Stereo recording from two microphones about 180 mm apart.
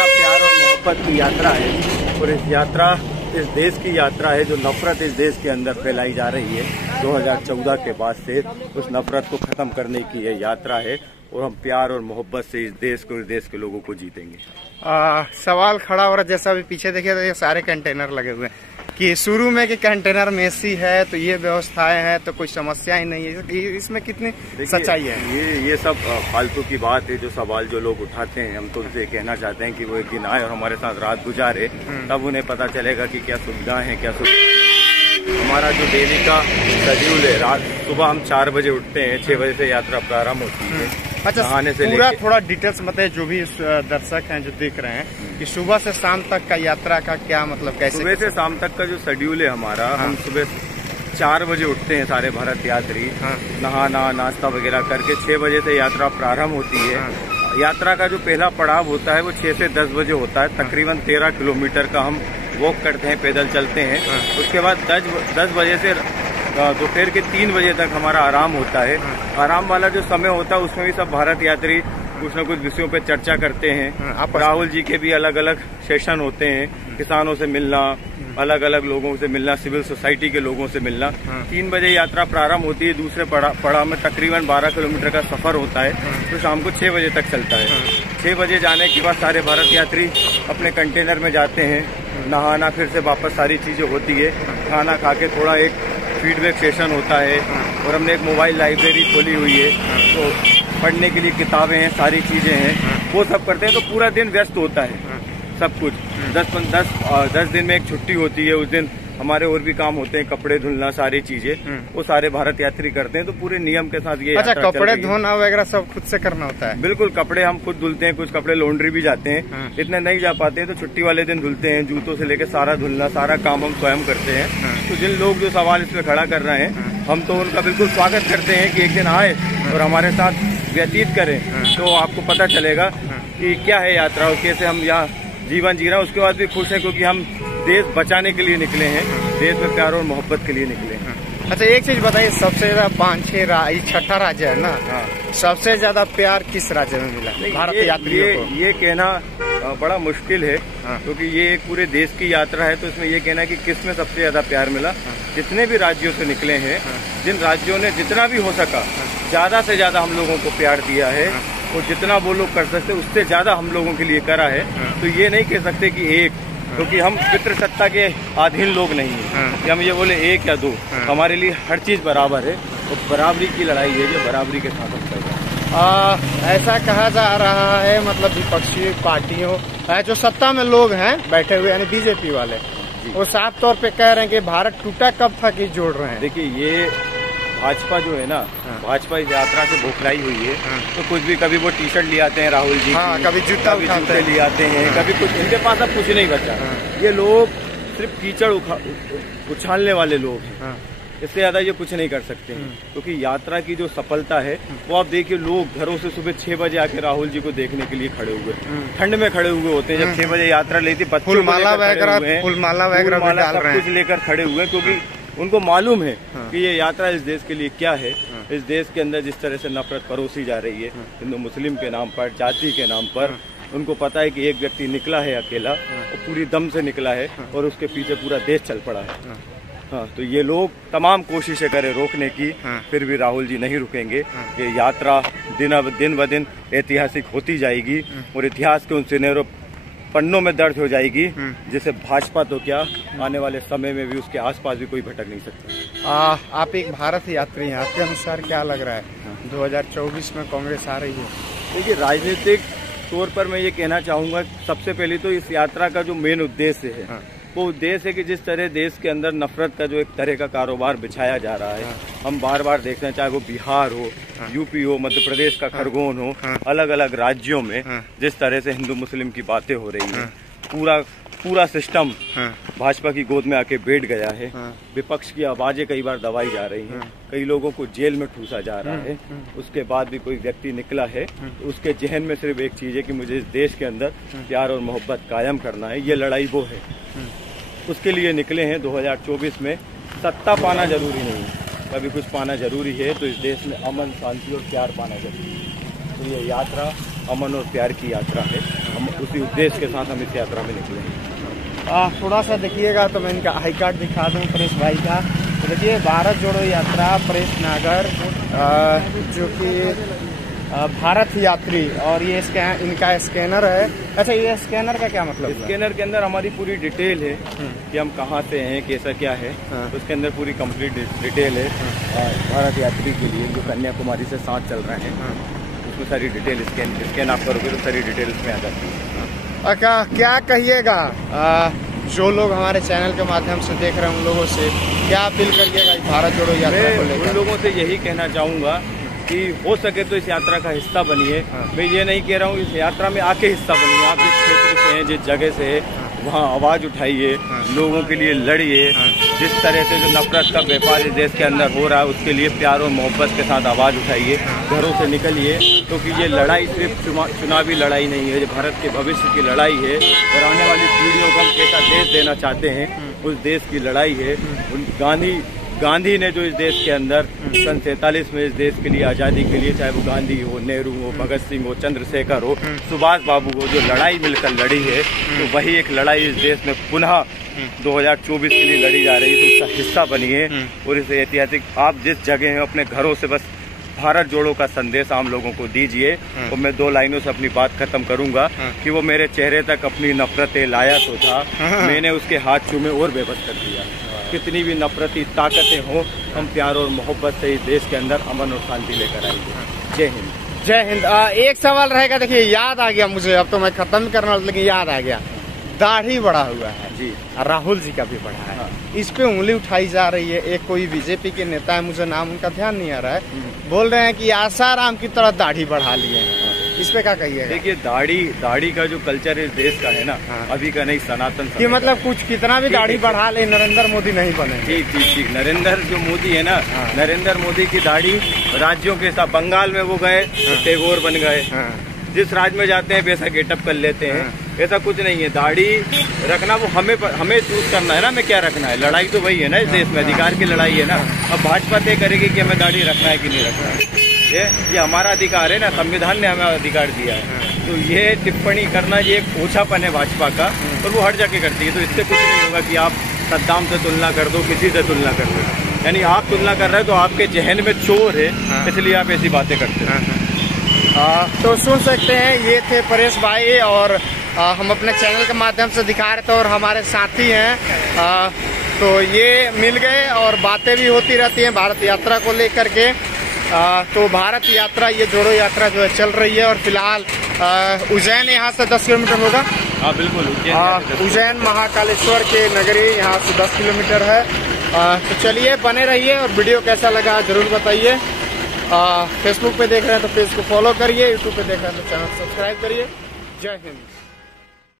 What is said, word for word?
प्यार और मोहब्बत की यात्रा है और इस यात्रा इस देश की यात्रा है जो नफरत इस देश के अंदर फैलाई जा रही है दो हज़ार चौदह के बाद से, उस नफरत को खत्म करने की यह यात्रा है और हम प्यार और मोहब्बत से इस देश को इस देश के लोगों को जीतेंगे। आ, सवाल खड़ा हो रहा है, जैसा अभी पीछे देखिए तो ये सारे कंटेनर लगे हुए हैं कि शुरू में कि कंटेनर मेसी है तो ये व्यवस्थाएं हैं तो कोई समस्या ही नहीं है, इसमें कितनी सच्चाई है? ये ये सब फालतू की बात है। जो सवाल जो लोग उठाते हैं, हम तो उनसे कहना चाहते हैं कि वो एक दिन आए और हमारे साथ रात गुजारे, तब उन्हें पता चलेगा कि क्या सुविधाएं हैं, क्या सुविधा। हमारा जो डेली का शेड्यूल है, रात सुबह हम चार बजे उठते हैं, छह बजे से यात्रा प्रारंभ होती है। अच्छा, आने से पूरा थोड़ा डिटेल्स बताइए जो भी दर्शक हैं जो देख रहे हैं कि सुबह से शाम तक का यात्रा का क्या मतलब, कैसे? सुबह से शाम तक का जो शेड्यूल है हमारा, हाँ। हम सुबह चार बजे उठते हैं सारे भारत यात्री, हाँ। नहाना नाश्ता वगैरह करके छह बजे से यात्रा प्रारंभ होती है। हाँ। यात्रा का जो पहला पड़ाव होता है वो छह से दस बजे होता है। तकरीबन तेरह किलोमीटर का हम वॉक करते हैं, पैदल चलते हैं। हाँ। उसके बाद दस बजे से दोपहर के तीन बजे तक हमारा आराम होता है। आराम वाला जो समय होता है उसमें भी सब भारत यात्री कुछ न कुछ विषयों पे चर्चा करते हैं। आप राहुल जी के भी अलग अलग सेशन होते हैं, किसानों से मिलना, अलग अलग लोगों से मिलना, सिविल सोसाइटी के लोगों से मिलना। तीन बजे यात्रा प्रारंभ होती है। दूसरे पड़ाव में तकरीबन बारह किलोमीटर का सफर होता है जो शाम को छह बजे तक चलता है। छह बजे जाने के बाद सारे भारत यात्री अपने कंटेनर में जाते हैं, नहाना, फिर से वापस सारी चीजें होती है। खाना खा के थोड़ा एक फीडबैक सेशन होता है और हमने एक मोबाइल लाइब्रेरी खोली हुई है तो पढ़ने के लिए किताबें हैं, सारी चीजें हैं, वो सब करते हैं। तो पूरा दिन व्यस्त होता है सब कुछ। दस दस दस दिन में एक छुट्टी होती है, उस दिन हमारे और भी काम होते हैं, कपड़े धुलना, सारी चीजें वो सारे भारत यात्री करते हैं। तो पूरे नियम के साथ ये अच्छा, कपड़े धोना वगैरह सब खुद से करना होता है? बिल्कुल, कपड़े हम खुद धुलते हैं, कुछ कपड़े लॉन्ड्री भी जाते हैं। इतने नहीं जा पाते हैं तो छुट्टी वाले दिन धुलते हैं। जूतों से लेकर सारा धुलना, सारा काम हम स्वयं करते हैं। तो जिन लोग जो सवाल इसमें खड़ा कर रहे हैं, हम तो उनका बिल्कुल स्वागत करते हैं कि एक दिन आए और हमारे साथ व्यतीत करें, तो आपको पता चलेगा कि क्या है यात्रा और कैसे हम यहाँ जीवन जी रहे हैं। उसके बाद भी खुश है क्योंकि हम देश बचाने के लिए निकले हैं, देश में प्यार और मोहब्बत के लिए निकले हैं। अच्छा, एक चीज बताइए, सबसे ज्यादा पाँच छह राज्य, छठा राज्य है ना, हाँ। सबसे ज्यादा प्यार किस राज्य में मिला भारत यात्रियों को? ये कहना बड़ा मुश्किल है क्योंकि ये एक पूरे देश की यात्रा है, तो इसमें ये कहना कि किस में सबसे ज्यादा प्यार मिला। जितने भी राज्यों से निकले हैं, जिन राज्यों ने जितना भी हो सका ज्यादा से ज्यादा हम लोगों को प्यार दिया है और जितना वो लोग कर सकते उससे ज्यादा हम लोगों के लिए करा है। तो ये नहीं कह सकते कि एक, क्योंकि हम पितृसत्ता के अधीन लोग नहीं हैं कि हम ये बोले एक या दो। हमारे लिए हर चीज बराबर है और बराबरी की लड़ाई है जो बराबरी के साथ हम चल रहे हैं। आ, ऐसा कहा जा रहा है, मतलब विपक्षी पार्टियों जो सत्ता में लोग हैं बैठे हुए यानी बीजेपी वाले, वो साफ तौर पे कह रहे हैं कि भारत टूटा कब था कि जोड़ रहे हैं। देखिए, ये भाजपा जो है ना, भाजपा इस यात्रा से बौखलाई हुई है। तो कुछ भी, कभी वो टी शर्ट ले आते हैं राहुल जी, हाँ, कभी जूता जूते ले आते हैं, कभी कुछ, इनके पास अब कुछ नहीं बचा। ये लोग सिर्फ कीचड़ उछालने वाले लोग हैं, इससे ज्यादा ये कुछ नहीं कर सकते हैं। क्योंकि तो यात्रा की जो सफलता है वो आप देखिए, लोग घरों से सुबह छह बजे आके राहुल जी को देखने के लिए खड़े हुए, ठंड में खड़े हुए होते हैं। जब छह बजे यात्रा लेती, बच्चों को फूलमाला वगैरह फूलमाला वगैरह सब कुछ लेकर खड़े हुए, क्योंकि उनको मालूम है कि ये यात्रा इस देश के लिए क्या है। इस देश के अंदर जिस तरह से नफरत परोसी जा रही है हिंदू मुस्लिम के नाम पर, जाति के नाम पर, उनको पता है कि एक व्यक्ति निकला है अकेला और पूरी दम से निकला है और उसके पीछे पूरा देश चल पड़ा है। हाँ, तो ये लोग तमाम कोशिशें करें रोकने की, फिर भी राहुल जी नहीं रुकेंगे। ये यात्रा दिन अब दिन ब दिन ऐतिहासिक होती जाएगी और इतिहास के उन सिनेरों पन्नों में दर्ज हो जाएगी, जिसे भाजपा तो क्या आने वाले समय में भी उसके आसपास भी कोई भटक नहीं सकता। आप एक भारत यात्री हैं, आपके अनुसार क्या लग रहा है दो हज़ार चौबीस में कांग्रेस आ रही है? देखिए, राजनीतिक तौर पर मैं ये कहना चाहूँगा, सबसे पहले तो इस यात्रा का जो मेन उद्देश्य है वो उद्देश्य है कि जिस तरह देश के अंदर नफरत का जो एक तरह का कारोबार बिछाया जा रहा है, हम बार बार देखते हैं, चाहे वो बिहार हो, यूपी हो, मध्य प्रदेश का खरगोन हो, अलग अलग राज्यों में जिस तरह से हिंदू मुस्लिम की बातें हो रही है, पूरा पूरा सिस्टम भाजपा की गोद में आके बैठ गया है। विपक्ष की आवाजें कई बार दबाई जा रही हैं, कई लोगों को जेल में ठूसा जा रहा है, उसके बाद भी कोई व्यक्ति निकला है तो उसके जहन में सिर्फ एक चीज है कि मुझे इस देश के अंदर प्यार और मोहब्बत कायम करना है, ये लड़ाई वो है, उसके लिए निकले हैं। दो हजार चौबीस में सत्ता पाना जरूरी नहीं है, कभी कुछ पाना जरूरी है तो इस देश में अमन, शांति और प्यार पाना जरूरी है। तो ये यात्रा अमन और प्यार की यात्रा है, हम उसी उद्देश्य के साथ हम इस यात्रा में निकले हैं। आ, थोड़ा सा देखिएगा तो मैं इनका आई कार्ड दिखा दूं परेश भाई का। तो देखिए, भारत जोड़ो यात्रा परेश नागर जो कि भारत यात्री, और ये स्कैन इनका स्कैनर है। अच्छा, ये स्कैनर का क्या मतलब? स्कैनर के अंदर हमारी पूरी डिटेल है कि हम कहाँ से हैं, कैसा क्या है, तो उसके अंदर पूरी कंप्लीट डिटेल है भारत यात्री के लिए जो कन्याकुमारी से साथ चल रहे हैं। उसमें सारी डिटेल स्कैन स्कैन आप करोगे तो सारी डिटेल उसमें आ जाती है। अच्छा, क्या कहिएगा जो लोग हमारे चैनल के माध्यम से देख रहे हैं उन लोगों से क्या अपील करिएगा भारत जोड़ो यात्रा को लेकर? उन लोगों से यही कहना चाहूँगा कि हो सके तो इस यात्रा का हिस्सा बनिए। मैं ये नहीं कह रहा हूँ इस यात्रा में आके हिस्सा बनिए, आप जिस क्षेत्र से हैं, जिस जगह से है, वहाँ आवाज उठाइए, लोगों के लिए लड़िए। जिस तरह से जो नफरत का व्यापार इस देश के अंदर हो रहा है उसके लिए प्यार और मोहब्बत के साथ आवाज उठाइए, घरों से निकलिए, क्योंकि तो ये लड़ाई सिर्फ चुनावी लड़ाई नहीं है, ये भारत के भविष्य की लड़ाई है और आने वाली पीढ़ियों को हम कैसा देश देना चाहते हैं उस देश की लड़ाई है। गांधी गांधी ने जो इस देश के अंदर सन सैतालीस में इस देश के लिए आज़ादी के लिए, चाहे वो गांधी हो, नेहरू हो, भगत सिंह हो, चंद्रशेखर हो, सुभाष बाबू हो, जो लड़ाई मिलकर लड़ी है, तो वही एक लड़ाई इस देश में पुनः दो हजार चौबीस के लिए लड़ी जा रही है। तो उसका हिस्सा बनिए और इस ऐतिहासिक, आप जिस जगह हैं अपने घरों से बस भारत जोड़ो का संदेश आम लोगों को दीजिए। और मैं दो लाइनों से अपनी बात खत्म करूंगा कि वो मेरे चेहरे तक अपनी नफरतें लाया तो था, मैंने उसके हाथ चूमे और बेबस कर दिया। कितनी भी नफरती ताकतें हो, हम प्यार और मोहब्बत से इस देश के अंदर अमन और शांति लेकर आएंगे। जय हिंद। जय हिंद। आ, एक सवाल रहेगा, देखिए याद आ गया मुझे, अब तो मैं खत्म करना लेकिन याद आ गया, दाढ़ी बढ़ा हुआ है जी, राहुल जी का भी बढ़ा है। हाँ। इस पे उंगली उठाई जा रही है। एक कोई बीजेपी के नेता है, मुझे नाम उनका ध्यान नहीं आ रहा है, बोल रहे हैं कि आसाराम की तरह दाढ़ी बढ़ा लिए हैं। हाँ। इस पे क्या कहिए? देखिए, दाढ़ी दाढ़ी का जो कल्चर इस देश का है ना, हाँ। अभी का नहीं, सनातन कि मतलब कुछ कितना भी दाढ़ी बढ़ा ले, नरेंद्र मोदी नहीं बने। ठीक ठीक ठीक नरेंद्र जो मोदी है ना, हाँ। नरेंद्र मोदी की दाढ़ी राज्यों के साथ, बंगाल में वो गए तो टैगोर बन गए, जिस राज्य में जाते हैं वैसा गेटअप कर लेते हैं। ऐसा कुछ नहीं है, दाढ़ी रखना वो हमें हमें चूज करना है ना, हमें क्या रखना है। लड़ाई तो वही है ना इस देश में, अधिकार की लड़ाई है ना। अब भाजपा तय करेगी कि हमें दाढ़ी रखना है कि नहीं रखना है, ये ये हमारा अधिकार है ना, संविधान ने हमें अधिकार दिया है। तो ये टिप्पणी करना ये एक ओछापन है भाजपा का, और वो हर जगह करती है। तो इससे कुछ नहीं होगा कि आप सद्दाम से तुलना कर दो, किसी से तुलना कर दो, यानी आप तुलना कर रहे हो तो आपके जहन में चोर है, इसलिए आप ऐसी बातें करते हैं। आ, तो सुन सकते हैं, ये थे परेश भाई, और आ, हम अपने चैनल के माध्यम से दिखा रहे थे और हमारे साथी हैं, आ, तो ये मिल गए और बातें भी होती रहती हैं भारत यात्रा को लेकर के। आ, तो भारत यात्रा, ये जोड़ो यात्रा जो है चल रही है, और फिलहाल उज्जैन यहाँ से दस किलोमीटर होगा। हाँ बिल्कुल, उज्जैन महाकालेश्वर के नगरी यहाँ से दस किलोमीटर है। आ, तो चलिए बने रहिए, और वीडियो कैसा लगा जरूर बताइए। फेसबुक पे देख रहे हैं तो पेज को फॉलो करिए, यूट्यूब पे देख रहे हैं तो चैनल सब्सक्राइब करिए। जय हिंद।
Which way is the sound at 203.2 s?
5° right (ahead or behind).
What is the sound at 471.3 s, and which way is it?
Speech, 5° left (ahead or behind).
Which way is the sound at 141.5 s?
10° left (ahead or behind).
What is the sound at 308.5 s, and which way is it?
Speech, 10° left (ahead or behind).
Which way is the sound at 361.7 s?
Centre (ahead or behind).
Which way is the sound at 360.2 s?
55° right (ahead or behind).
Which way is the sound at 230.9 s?
Centre (ahead or behind).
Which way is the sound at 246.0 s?
5° left (ahead or behind).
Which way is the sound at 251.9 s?
15° right (ahead or behind).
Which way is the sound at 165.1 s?
10° right (ahead or behind).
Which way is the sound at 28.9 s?
15° right (ahead or behind).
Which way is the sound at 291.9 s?
Centre (ahead or behind).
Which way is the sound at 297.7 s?
10° right (ahead or behind).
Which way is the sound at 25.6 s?
15° right (ahead or behind).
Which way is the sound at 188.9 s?
5° right (ahead or behind).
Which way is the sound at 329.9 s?
20° left (ahead or behind).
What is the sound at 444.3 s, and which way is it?
Speech, centre (ahead or behind).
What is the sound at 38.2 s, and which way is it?
Speech, 5° right (ahead or behind).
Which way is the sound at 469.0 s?
10° left (ahead or behind).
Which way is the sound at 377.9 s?
20° left (ahead or behind).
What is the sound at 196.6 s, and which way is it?
Vehicle, 60° right (ahead or behind).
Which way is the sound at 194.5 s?
50° right (ahead or behind).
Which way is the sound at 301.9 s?
5° left (ahead or behind).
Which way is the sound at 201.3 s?
5° right (ahead or behind).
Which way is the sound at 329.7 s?
25° left (ahead or behind).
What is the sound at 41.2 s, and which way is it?
Speech, 15° left (ahead or behind).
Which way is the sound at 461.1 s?
10° left (ahead or behind).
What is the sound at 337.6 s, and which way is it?
Speech, centre (ahead or behind).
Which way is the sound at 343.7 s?
60° right (ahead or behind).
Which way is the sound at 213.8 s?
15° right (ahead or behind).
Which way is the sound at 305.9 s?
10° left (ahead or behind).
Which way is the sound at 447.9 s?
5° left (ahead or behind).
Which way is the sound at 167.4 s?
10° right (ahead or behind).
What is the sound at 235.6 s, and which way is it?
A man's voice, 5° right (ahead or behind).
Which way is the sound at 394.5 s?
5° right (ahead or behind).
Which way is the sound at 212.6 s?
15° left (ahead or behind).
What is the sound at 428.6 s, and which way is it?
Speech, 5° right (ahead or behind).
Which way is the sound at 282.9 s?
5° right (ahead or behind).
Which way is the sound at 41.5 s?
5° right (ahead or behind).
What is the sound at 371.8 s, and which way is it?
Speech, centre (ahead or behind).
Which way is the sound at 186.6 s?
10° right (ahead or behind).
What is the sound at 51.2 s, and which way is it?
Speech, 5° right (ahead or behind).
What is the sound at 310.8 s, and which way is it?
Speech, 10° left (ahead or behind).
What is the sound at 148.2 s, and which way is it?
Speech, 15° right (ahead or behind).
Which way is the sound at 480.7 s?
15° left (ahead or behind).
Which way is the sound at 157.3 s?
10° right (ahead or behind).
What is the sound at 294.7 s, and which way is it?
Speech, 35° left (ahead or behind).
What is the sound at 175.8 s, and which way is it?
Speech, 10° left (ahead or behind).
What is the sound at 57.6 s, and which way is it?
Speech, 10° right (ahead or behind).